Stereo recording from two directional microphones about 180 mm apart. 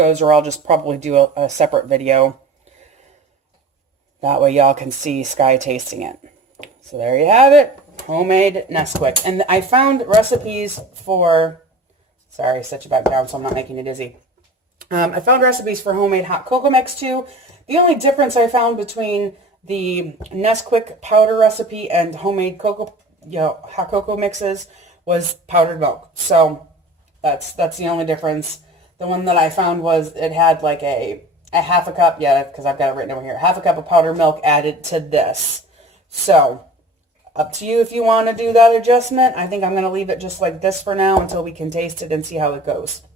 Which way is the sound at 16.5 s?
30° right (ahead or behind).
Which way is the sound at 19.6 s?
35° right (ahead or behind).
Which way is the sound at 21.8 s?
35° right (ahead or behind).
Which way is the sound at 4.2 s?
35° right (ahead or behind).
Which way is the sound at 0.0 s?
40° right (ahead or behind).